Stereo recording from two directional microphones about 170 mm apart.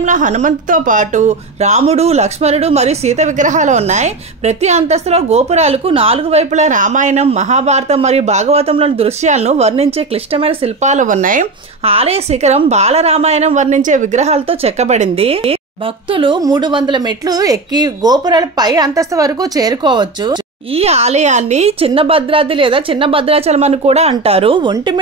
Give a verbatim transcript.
హనుమంతుతో పాటు రాముడు, లక్ష్మణుడు మరియు సీత విగ్రహాలు ఉన్నాయి. ప్రతి అంతస్తులో గోపురాలకు నాలుగు వైపులా రామాయణం, మహాభారతం మరియు భాగవతంలోని దృశ్యాలను వర్ణించే క్లిష్టమైన శిల్పాలు ఉన్నాయి. ఆలయ శిఖరం బాలరామాయణం వర్ణించే విగ్రహాలతో చెక్కబడింది. భక్తులు మూడు వందల మెట్లు ఎక్కి గోపురాల పై అంతస్తు వరకు చేరుకోవచ్చు. ఈ ఆలయాన్ని చిన్న భద్రాద్రి లేదా చిన్న భద్రాచలం అని కూడా అంటారు. ఒంటి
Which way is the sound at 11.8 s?
35° right (ahead or behind).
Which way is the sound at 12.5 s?
40° right (ahead or behind).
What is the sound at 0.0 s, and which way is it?
Speech, 45° right (ahead or behind).